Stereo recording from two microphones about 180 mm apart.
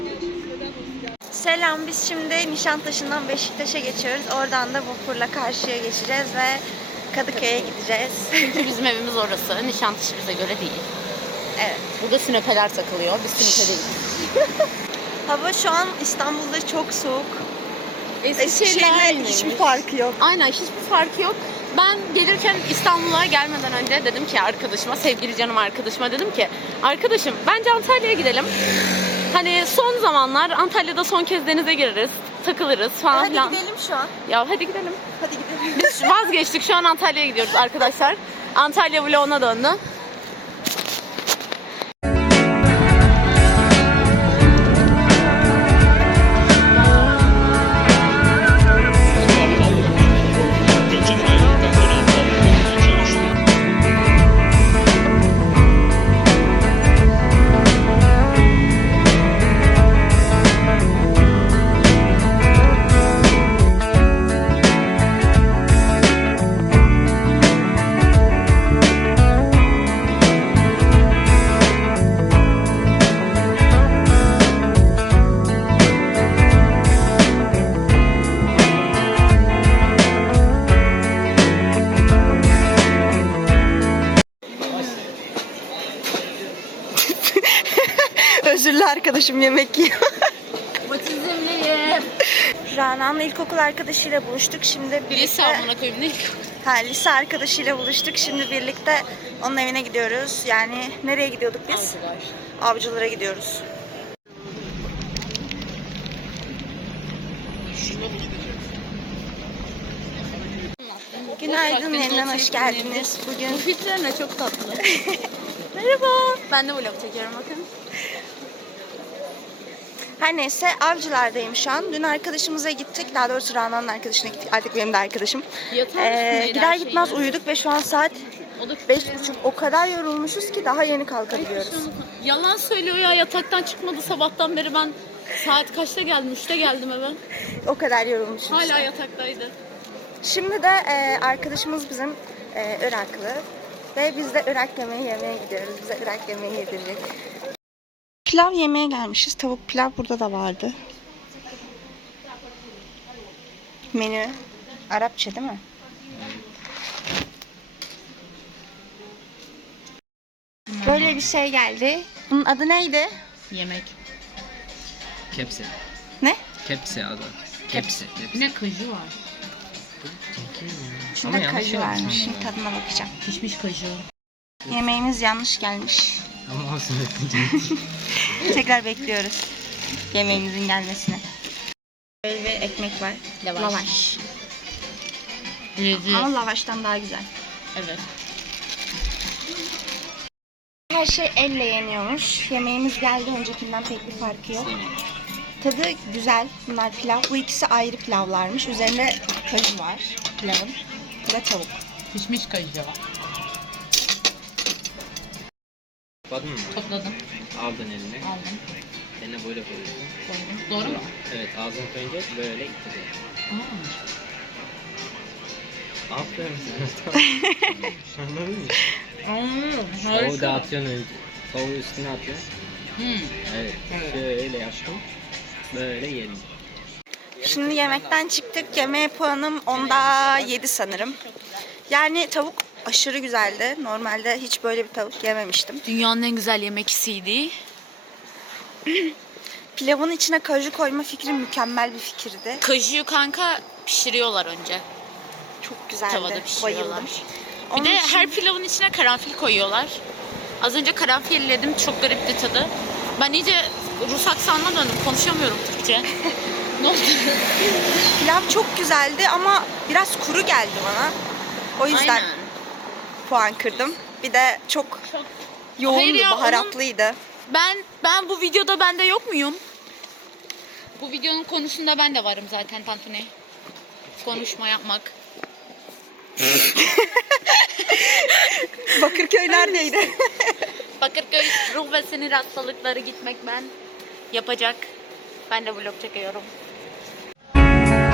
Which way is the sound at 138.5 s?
55° left (ahead or behind).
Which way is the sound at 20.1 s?
20° right (ahead or behind).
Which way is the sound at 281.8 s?
30° left (ahead or behind).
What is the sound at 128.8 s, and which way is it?
A woman's voice, 20° left (ahead or behind).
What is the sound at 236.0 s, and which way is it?
A woman's voice, 25° left (ahead or behind).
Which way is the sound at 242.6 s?
35° left (ahead or behind).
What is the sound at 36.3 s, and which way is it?
A woman's voice, centre (ahead or behind).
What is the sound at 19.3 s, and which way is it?
A woman's voice, centre (ahead or behind).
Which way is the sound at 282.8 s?
10° right (ahead or behind).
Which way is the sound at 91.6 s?
10° left (ahead or behind).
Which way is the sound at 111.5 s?
55° left (ahead or behind).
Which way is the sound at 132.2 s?
70° left (ahead or behind).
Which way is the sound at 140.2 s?
20° left (ahead or behind).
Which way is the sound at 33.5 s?
15° left (ahead or behind).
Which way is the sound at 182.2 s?
10° right (ahead or behind).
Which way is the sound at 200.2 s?
30° right (ahead or behind).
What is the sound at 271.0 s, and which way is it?
A woman's voice, 60° left (ahead or behind).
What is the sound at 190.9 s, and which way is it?
A woman's voice, 20° right (ahead or behind).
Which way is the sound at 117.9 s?
5° right (ahead or behind).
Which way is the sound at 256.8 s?
60° left (ahead or behind).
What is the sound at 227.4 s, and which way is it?
A woman's voice, 5° left (ahead or behind).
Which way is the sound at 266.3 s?
Centre (ahead or behind).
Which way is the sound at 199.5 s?
35° right (ahead or behind).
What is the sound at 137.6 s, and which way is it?
Speech, 15° left (ahead or behind).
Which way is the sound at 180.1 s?
25° left (ahead or behind).